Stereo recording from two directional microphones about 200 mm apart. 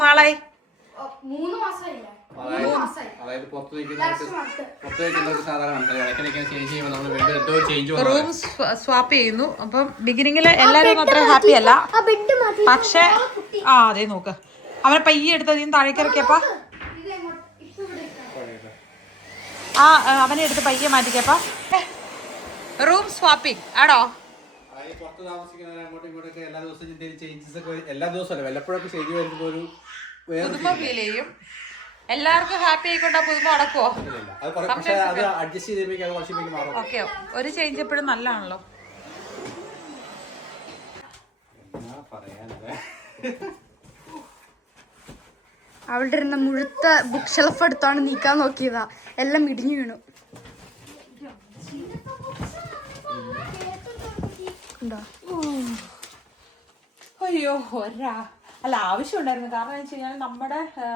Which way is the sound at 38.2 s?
30° left (ahead or behind).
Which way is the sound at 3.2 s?
Centre (ahead or behind).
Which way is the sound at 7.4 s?
5° left (ahead or behind).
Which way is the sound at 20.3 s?
5° left (ahead or behind).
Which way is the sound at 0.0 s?
5° right (ahead or behind).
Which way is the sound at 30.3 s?
5° left (ahead or behind).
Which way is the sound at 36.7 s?
5° left (ahead or behind).